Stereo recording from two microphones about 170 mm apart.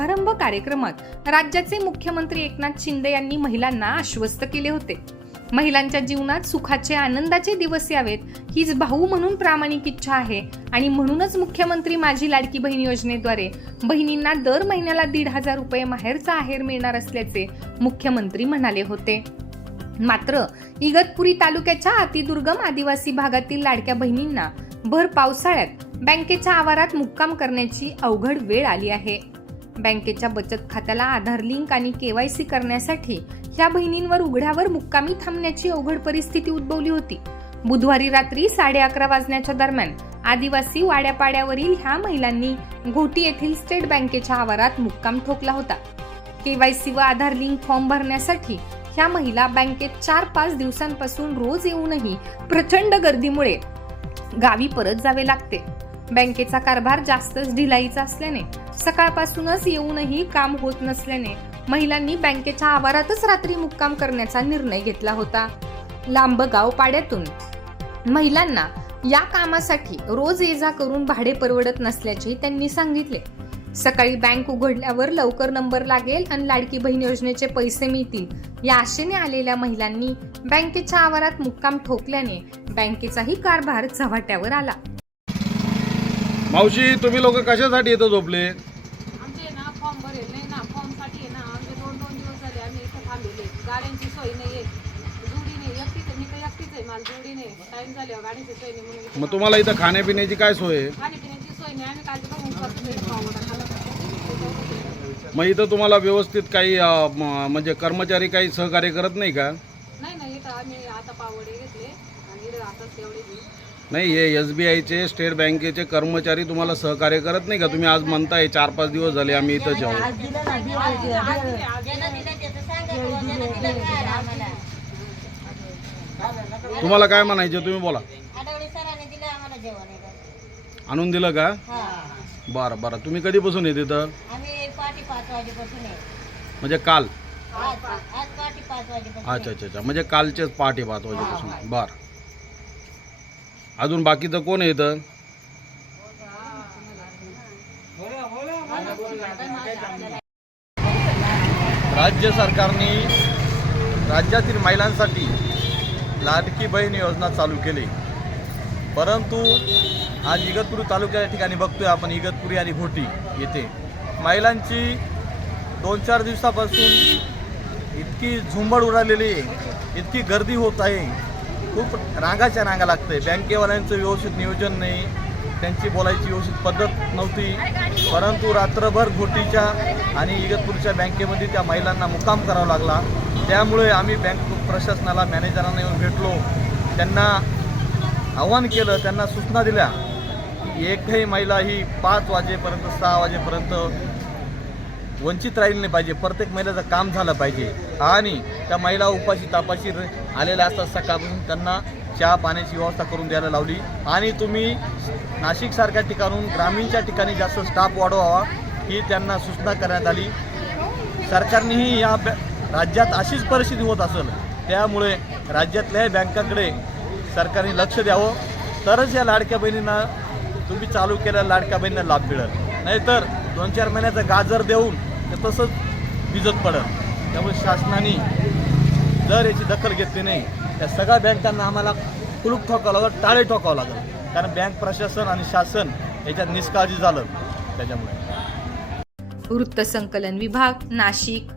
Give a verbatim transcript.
प्रारंभ कार्यक्रमात राज्याचे मुख्यमंत्री एकनाथ शिंदे यांनी महिलांना आश्वस्त केले होते. महिलांच्या जीवनात सुखाचे आनंदाचे दिवस यावेत हीच भाऊ म्हणून प्रामाणिक इच्छा आहे आणि म्हणूनच मुख्यमंत्री माझी लाडकी बहीण योजनेद्वारे बहिणींना दर महिन्याला दीड हजार रुपये माहेरचा आहेर मिळणार असल्याचे मुख्यमंत्री म्हणाले होते. मात्र इगतपुरी तालुक्याच्या अतिदुर्गम आदिवासी भागातील लाडक्या बहिणींना भर पावसाळ्यात बँकेच्या आवारात मुक्काम करण्याची अवघड वेळ आली आहे. बँकेच्या बचत खात्याला आधार लिंक आणि केवायसी करण्यासाठी ह्या बहिणींवर उघड्यावर मुक्कामी थांबण्याची अवघड परिस्थिती उद्भवली होती. बुधवारी रात्री साडे अकरा वाजण्याच्या दरम्यान आदिवासी वाड्यापाड्यावरील ह्या महिलांनी घोटी येथील स्टेट बँकेच्या आवारात मुक्काम ठोकला होता. केवायसी व आधार लिंक फॉर्म भरण्यासाठी ह्या महिला बँकेत चार पाच दिवसांपासून रोज येऊनही प्रचंड गर्दीमुळे गावी परत जावे लागते. बँकेचा कारभार जास्तच ढिलाईचा असल्याने सकाळपासूनच येऊनही काम होत नसल्याने महिलांनी बँकेच्या आवारातच रात्री मुक्काम करण्याचा निर्णय घेतला होता. लांब गाव पाड्यातून महिलांना या कामासाठी रोज ये जा करून भाडे परवडत नसल्याचे त्यांनी सांगितले. सकाळी बँक उघडल्यावर लवकर नंबर लागेल आणि लाडकी बहीण योजनेचे पैसे मिळतील या आशेने आलेल्या महिलांनी बँकेच्या आवारात मुक्काम ठोकल्याने बँकेचाही कारभार चव्हाट्यावर आला. मावशी, तुम्ही लोक कशासाठी येतो झोपले? आमचे ना फॉर्म भरेल नाही ना, फॉर्म साठी ना आमचे दोन दोन दिवस झाले आम्ही इथे थांबलेले. गाड्यांची सोय नाहीये, जोडी नाही, एकटीच मी तर एकटीच आहे, मला जोडी नाही, टाइम झाल्यावर गाडीची सोय नाही म्हणून. मग तुम्हाला इथं खाण्यापिण्याची काय सोय आहे? खाण्यापिण्याची सोय नाही, आम्ही काळजी करून करतो. मग इथं तुम्हाला व्यवस्थित काही म्हणजे कर्मचारी काही सहकार्य करत नाही का? नाही नाही, इथं आम्ही आता पावडे घेतले आणि आता तेवढे नाही. हे एस बी आयचे स्टेट बँकेचे कर्मचारी तुम्हाला सहकार्य करत नाही का? तुम्ही आज म्हणताय चार पाच दिवस झाले आम्ही इथं जाऊ. तुम्हाला काय म्हणायचे तुम्ही बोला. आणून दिलं का? बरं बरं. तुम्ही कधीपासून येत इथं? म्हणजे काल? अच्छा अच्छा अच्छा, म्हणजे कालचेच पहाटे पाच वाजेपासून. बरं. अजून बाकीचं कोण येतं? राज्य सरकारने राज्यातील महिलांसाठी लाडकी बहीण योजना चालू केली, परंतु आज इगतपुरी तालुक्या ठिकाणी बघतोय आपण, इगतपुरी आणि घोटी येथे महिलांची दोन चार दिवसापासून इतकी झुंबड उडालेली आहे, इतकी गर्दी होत आहे, खूप रांगाच्या रांगा लागते. बँकेवाल्यांचं व्यवस्थित नियोजन नाही, त्यांची बोलायची व्यवस्थित पद्धत नव्हती, परंतु रात्रभर घोटीच्या आणि इगतपूरच्या बँकेमध्ये त्या महिलांना मुक्काम करावा लागला. त्यामुळे आम्ही बँक प्रशासनाला मॅनेजरांना येऊन भेटलो, त्यांना आव्हान केलं, त्यांना सूचना दिल्या की एकही महिला ही पाच वाजेपर्यंत सहा वाजेपर्यंत वंचित राहिली नाही पाहिजे, प्रत्येक महिलेचं काम झालं पाहिजे. आणि त्या महिला उपाशी तापाशी आलेल्या असतात, सकाळपासून त्यांना चहा पाण्याची व्यवस्था करून द्यायला लावली. आणि तुम्ही नाशिकसारख्या ठिकाणून ग्रामीणच्या ठिकाणी जास्त स्टाफ वाढवावा ही त्यांना सूचना करण्यात आली. सरकारनेही या राज्यात अशीच परिस्थिती होत असेल, त्यामुळे राज्यातल्या बँकांकडे सरकारने लक्ष द्यावं, तरच या लाडक्या बहिणींना तुम्ही चालू केलेल्या लाडक्या बहिणींना लाभ मिळेल. नाहीतर दोन चार महिन्याचं गाजर देऊन ते तसंच भिजत पडत. त्यामुळे शासनाने जर याची दखल घेतली नाही त्या सगळ्या बँकांना आम्हाला कुलूप ठोकावं लागेल, टाळे ठोकावं लागेल, कारण बँक प्रशासन आणि शासन याच्यात निष्काळजी झालं. त्याच्यामुळे वृत्तसंकलन विभाग, नाशिक.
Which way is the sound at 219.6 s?
10° left (ahead or behind).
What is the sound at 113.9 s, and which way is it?
Speech, 10° left (ahead or behind).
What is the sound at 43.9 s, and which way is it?
A woman's voice, 20° right (ahead or behind).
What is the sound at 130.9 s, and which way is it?
A man's voice, 5° left (ahead or behind).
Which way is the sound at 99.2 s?
5° left (ahead or behind).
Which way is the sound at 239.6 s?
5° right (ahead or behind).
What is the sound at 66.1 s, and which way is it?
A woman's voice, 20° right (ahead or behind).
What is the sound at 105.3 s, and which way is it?
Speech, 10° left (ahead or behind).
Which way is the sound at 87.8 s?
5° left (ahead or behind).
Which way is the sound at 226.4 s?
5° left (ahead or behind).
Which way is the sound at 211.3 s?
5° left (ahead or behind).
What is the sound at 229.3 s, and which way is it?
Speech, 10° left (ahead or behind).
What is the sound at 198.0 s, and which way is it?
Speech, 10° left (ahead or behind).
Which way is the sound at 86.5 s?
5° left (ahead or behind).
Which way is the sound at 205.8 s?
10° left (ahead or behind).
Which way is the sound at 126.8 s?
15° left (ahead or behind).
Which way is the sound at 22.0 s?
15° right (ahead or behind).